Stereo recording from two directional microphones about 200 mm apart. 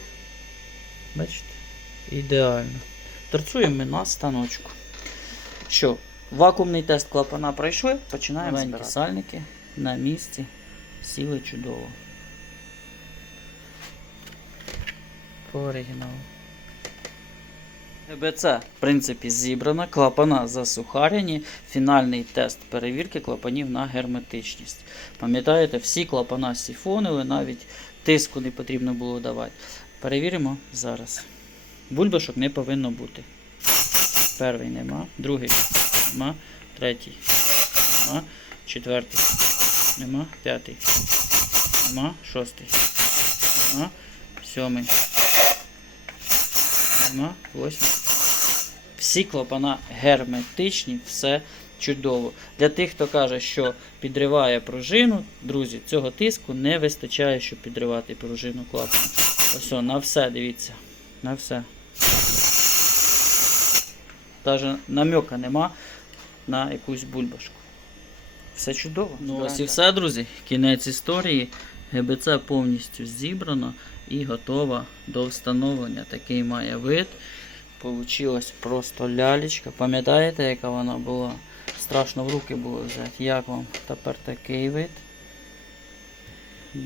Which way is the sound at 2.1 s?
15° left (ahead or behind).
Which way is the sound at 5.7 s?
15° left (ahead or behind).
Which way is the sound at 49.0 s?
Centre (ahead or behind).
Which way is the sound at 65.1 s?
10° left (ahead or behind).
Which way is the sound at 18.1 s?
5° left (ahead or behind).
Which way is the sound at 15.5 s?
10° left (ahead or behind).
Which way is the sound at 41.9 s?
Centre (ahead or behind).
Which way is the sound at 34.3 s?
5° left (ahead or behind).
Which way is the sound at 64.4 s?
10° left (ahead or behind).